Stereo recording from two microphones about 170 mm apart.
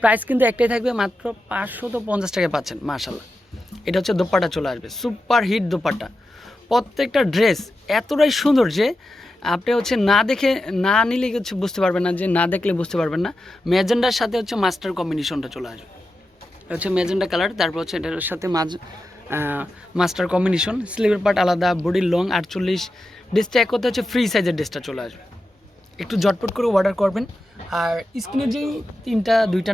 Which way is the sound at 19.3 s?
10° right (ahead or behind).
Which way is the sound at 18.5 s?
25° right (ahead or behind).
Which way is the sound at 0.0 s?
10° right (ahead or behind).